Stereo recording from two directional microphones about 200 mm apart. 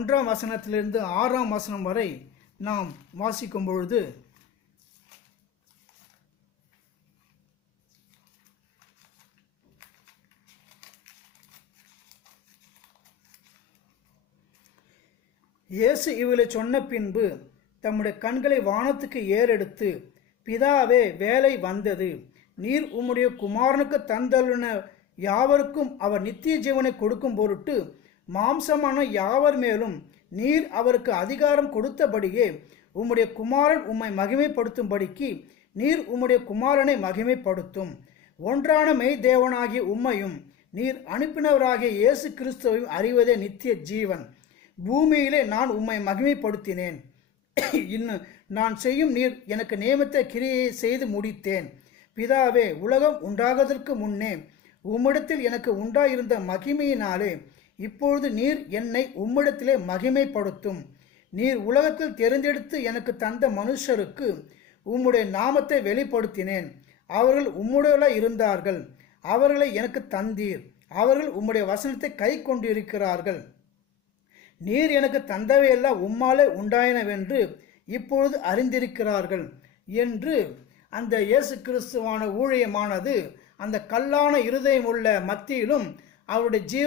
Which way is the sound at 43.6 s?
15° left (ahead or behind).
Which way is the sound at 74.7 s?
15° left (ahead or behind).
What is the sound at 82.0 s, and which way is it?
A man's voice, 15° left (ahead or behind).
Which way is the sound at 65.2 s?
15° left (ahead or behind).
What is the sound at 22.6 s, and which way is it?
A woman's voice, 15° left (ahead or behind).